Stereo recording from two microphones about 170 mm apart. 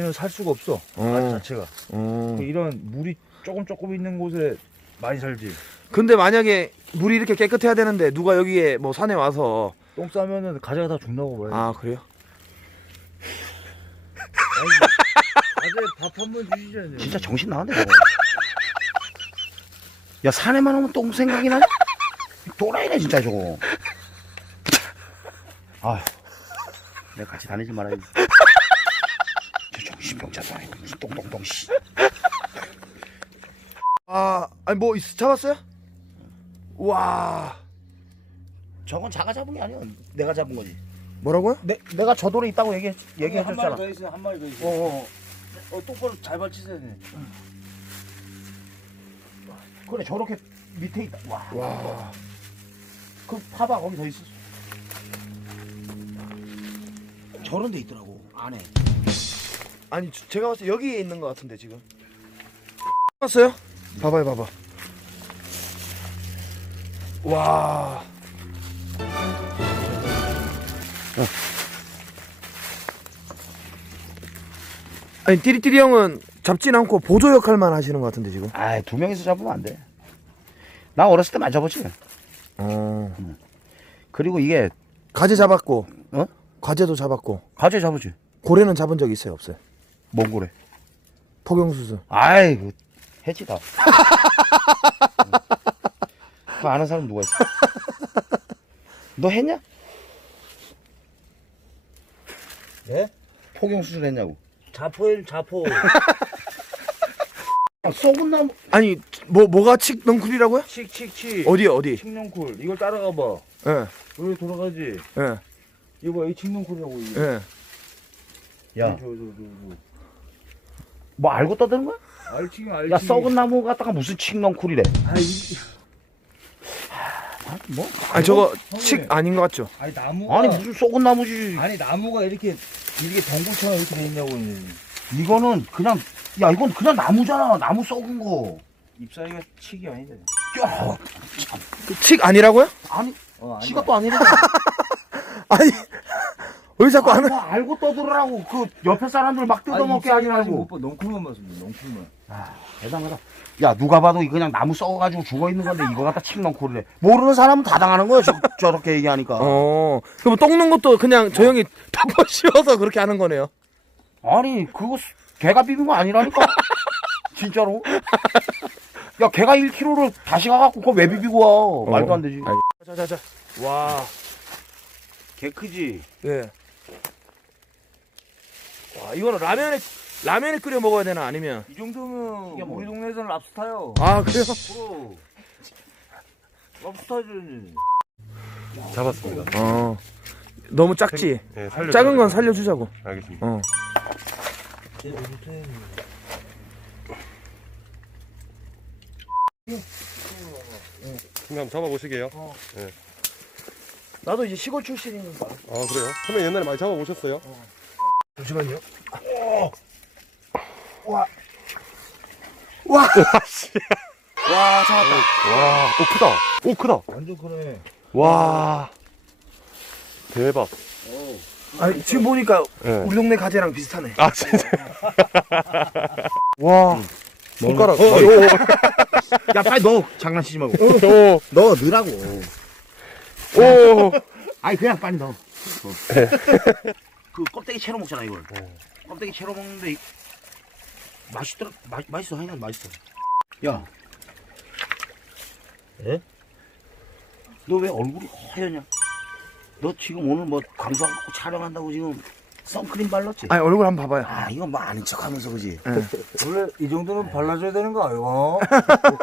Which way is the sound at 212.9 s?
20° right (ahead or behind).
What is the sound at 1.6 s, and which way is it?
Speech, 25° right (ahead or behind).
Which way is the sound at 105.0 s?
5° left (ahead or behind).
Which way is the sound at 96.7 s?
5° right (ahead or behind).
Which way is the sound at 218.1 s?
Centre (ahead or behind).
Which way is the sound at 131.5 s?
75° left (ahead or behind).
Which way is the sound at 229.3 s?
25° left (ahead or behind).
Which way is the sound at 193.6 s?
Centre (ahead or behind).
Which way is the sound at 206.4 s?
20° left (ahead or behind).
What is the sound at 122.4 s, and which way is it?
Speech, 75° left (ahead or behind).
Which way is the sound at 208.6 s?
50° left (ahead or behind).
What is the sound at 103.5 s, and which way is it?
Speech, 90° right.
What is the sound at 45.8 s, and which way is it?
Speech, 30° left (ahead or behind).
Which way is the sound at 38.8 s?
50° right (ahead or behind).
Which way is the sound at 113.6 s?
5° right (ahead or behind).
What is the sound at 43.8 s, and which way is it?
Speech, 40° left (ahead or behind).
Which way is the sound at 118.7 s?
70° right (ahead or behind).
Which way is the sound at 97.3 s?
25° right (ahead or behind).